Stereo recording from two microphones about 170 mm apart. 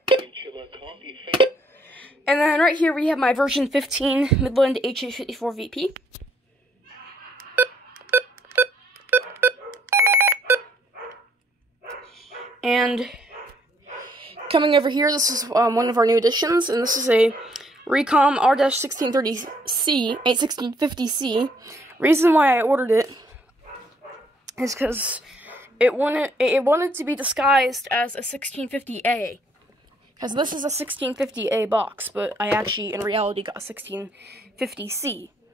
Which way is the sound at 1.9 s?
10° left (ahead or behind).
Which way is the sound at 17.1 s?
5° right (ahead or behind).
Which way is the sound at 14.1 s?
30° right (ahead or behind).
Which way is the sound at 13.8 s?
50° right (ahead or behind).